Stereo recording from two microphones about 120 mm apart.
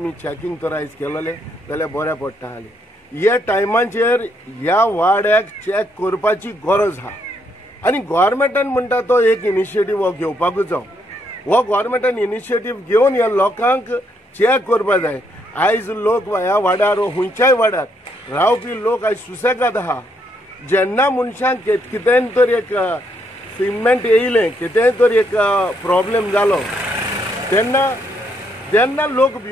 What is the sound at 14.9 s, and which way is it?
A man's voice, 15° left (ahead or behind).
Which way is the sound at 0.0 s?
15° left (ahead or behind).